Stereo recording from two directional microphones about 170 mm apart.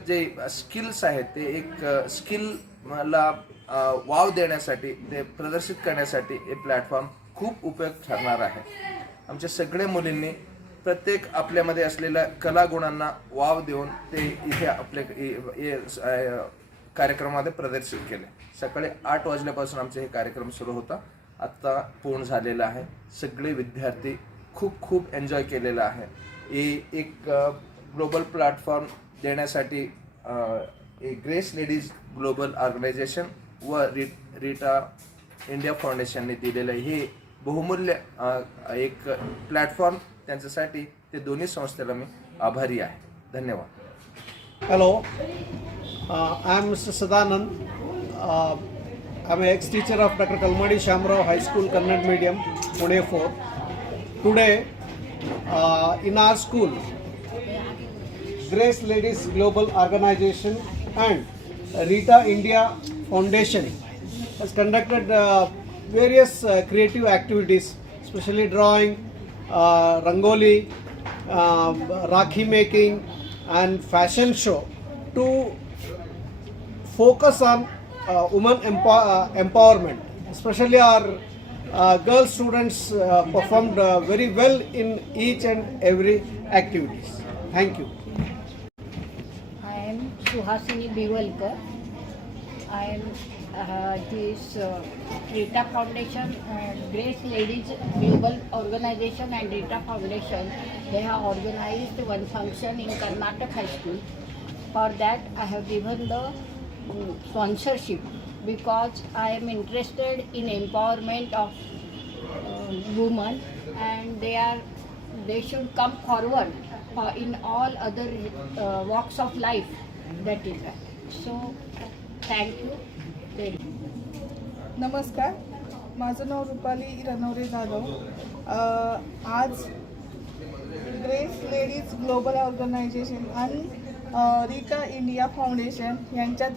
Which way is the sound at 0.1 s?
20° left (ahead or behind).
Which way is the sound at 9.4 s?
20° left (ahead or behind).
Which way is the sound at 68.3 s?
45° left (ahead or behind).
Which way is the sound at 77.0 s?
50° left (ahead or behind).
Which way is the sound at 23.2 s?
20° left (ahead or behind).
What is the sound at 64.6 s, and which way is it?
Speech, 40° left (ahead or behind).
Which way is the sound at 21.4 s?
20° left (ahead or behind).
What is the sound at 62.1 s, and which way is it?
Speech, 40° left (ahead or behind).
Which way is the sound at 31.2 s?
20° left (ahead or behind).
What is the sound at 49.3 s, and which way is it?
Speech, 50° left (ahead or behind).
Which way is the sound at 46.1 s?
50° left (ahead or behind).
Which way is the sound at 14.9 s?
20° left (ahead or behind).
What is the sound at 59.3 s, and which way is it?
Speech, 40° left (ahead or behind).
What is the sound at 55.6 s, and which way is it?
Speech, 50° left (ahead or behind).